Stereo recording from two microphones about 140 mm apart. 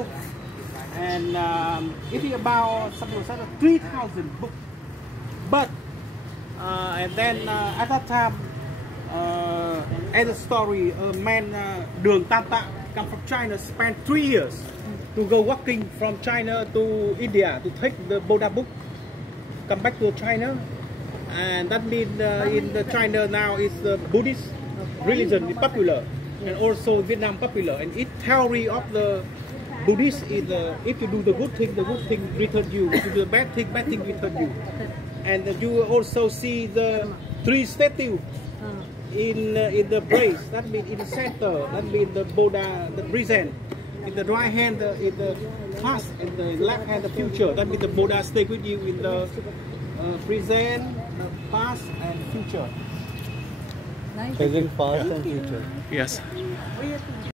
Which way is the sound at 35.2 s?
35° right (ahead or behind).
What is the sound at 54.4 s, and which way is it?
Speech, 40° right (ahead or behind).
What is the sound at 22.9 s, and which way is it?
Speech, 30° right (ahead or behind).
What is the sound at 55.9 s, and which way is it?
Speech, centre (ahead or behind).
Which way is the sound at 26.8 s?
35° right (ahead or behind).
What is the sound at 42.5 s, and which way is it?
Speech, 35° right (ahead or behind).